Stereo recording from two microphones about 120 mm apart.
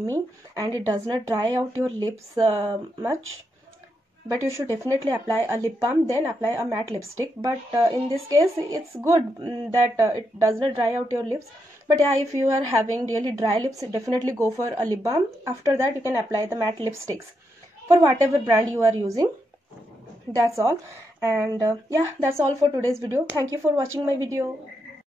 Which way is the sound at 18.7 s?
30° right (ahead or behind).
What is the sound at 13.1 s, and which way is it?
A woman's voice, 30° right (ahead or behind).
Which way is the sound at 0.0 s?
30° right (ahead or behind).